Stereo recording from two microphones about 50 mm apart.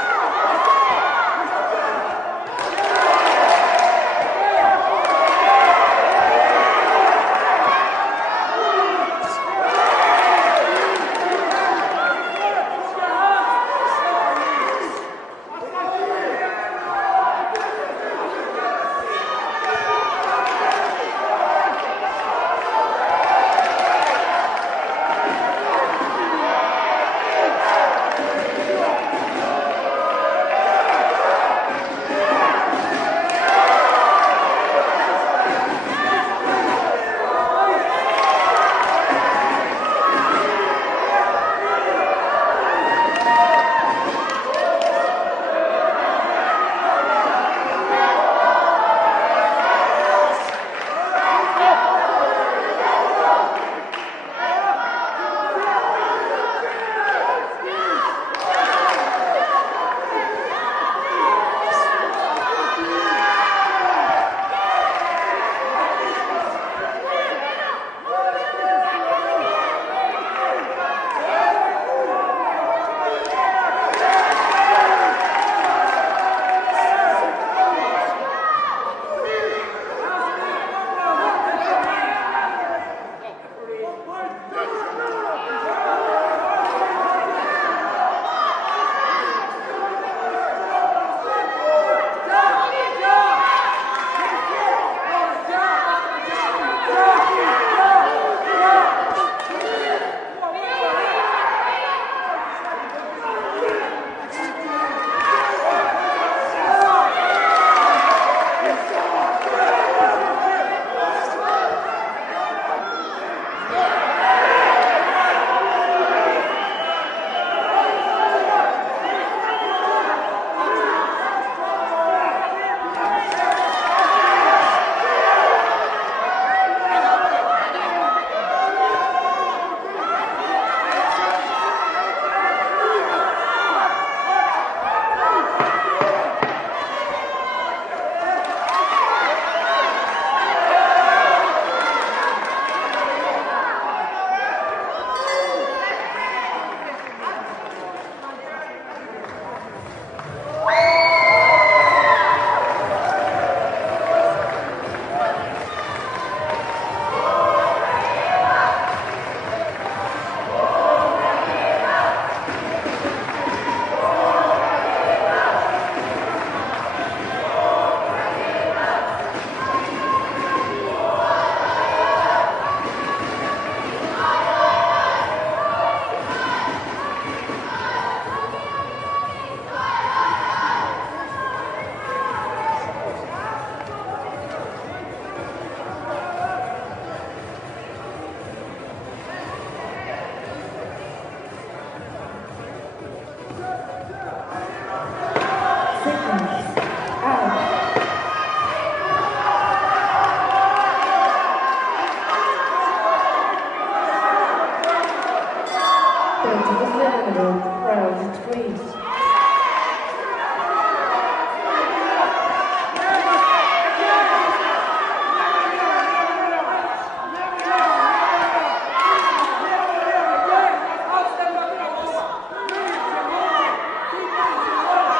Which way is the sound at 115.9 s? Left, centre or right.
Right.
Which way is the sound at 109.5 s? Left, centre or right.
Right.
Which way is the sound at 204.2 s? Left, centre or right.
Centre.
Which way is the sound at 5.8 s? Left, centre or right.
Right.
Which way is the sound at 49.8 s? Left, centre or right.
Centre.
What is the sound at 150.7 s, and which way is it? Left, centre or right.
Crowd, centre.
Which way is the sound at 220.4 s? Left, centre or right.
Right.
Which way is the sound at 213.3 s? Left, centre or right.
Right.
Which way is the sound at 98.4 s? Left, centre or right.
Right.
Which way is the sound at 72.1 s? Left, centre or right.
Right.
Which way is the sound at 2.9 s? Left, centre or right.
Right.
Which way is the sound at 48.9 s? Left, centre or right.
Centre.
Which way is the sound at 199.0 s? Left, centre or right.
Right.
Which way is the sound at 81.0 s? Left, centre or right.
Right.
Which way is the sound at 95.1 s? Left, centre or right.
Right.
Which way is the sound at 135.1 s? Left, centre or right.
Right.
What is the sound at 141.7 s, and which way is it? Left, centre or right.
Run, right.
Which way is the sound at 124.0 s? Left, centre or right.
Right.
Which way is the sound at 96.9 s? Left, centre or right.
Right.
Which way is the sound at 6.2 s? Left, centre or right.
Right.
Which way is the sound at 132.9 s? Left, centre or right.
Right.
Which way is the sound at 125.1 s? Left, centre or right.
Right.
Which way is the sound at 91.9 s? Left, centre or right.
Right.